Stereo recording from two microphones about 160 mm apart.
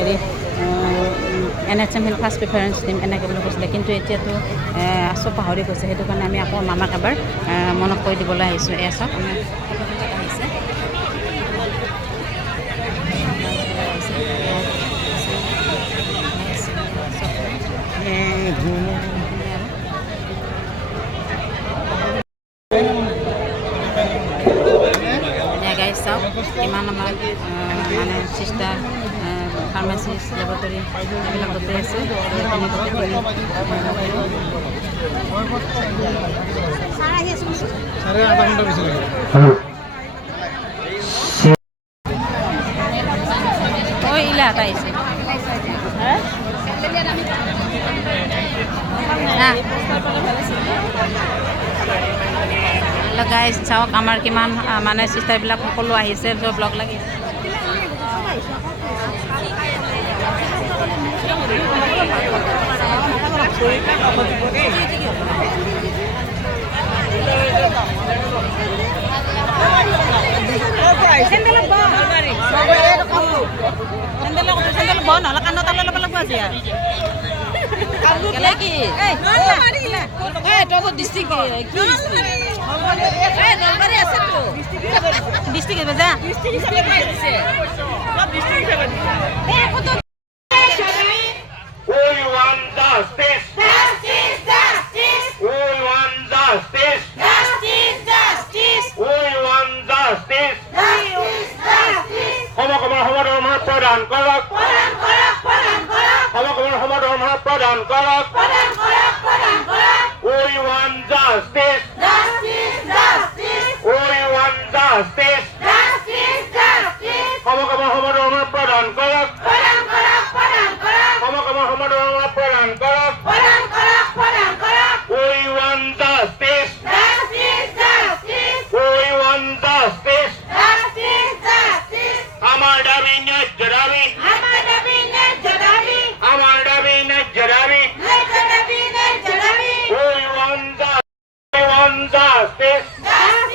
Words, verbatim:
N H M L first preference দিম এনেকৈ বুলি কৈছিলে, কিন্তু এতিয়াতো চব পাহৰি গৈছে। সেইটো কাৰণে আমি আকৌ মামাক এবাৰ মনত কৰি দিবলৈ আহিছোঁ। এয়া চাওক আমাৰ আহিছে চাওক কিমান আমাৰ মানে চিষ্টাৰ ফাৰ্মাচিষ্ট লেবৰেটৰী এইবিলাক গোটেই আছে। ওই ইলা এটা আহিছে গাইজ চাওক আমাৰ কিমান মানে চিষ্টাৰবিলাক সকলো আহিছে, ব্লগ লাগি প্রদান করক সমগ্র সমধর্ম প্রদান করক We want justice We want justice সমগ্র সমধর্ম প্রদান করক সমগ্র সমধর্ম প্রদান করক We want justice We want justice আমার দাবি ন্যায্য দাবি আমার দাবি ন্যায্য দাবি আমার দাবি ন্যায্য দাবি ন্যায্য দাবি ন্যায্য দাবি We want justice We want justice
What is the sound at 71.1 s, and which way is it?
Speech, 60° right (ahead or behind).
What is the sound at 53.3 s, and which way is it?
A woman's voice, 10° left (ahead or behind).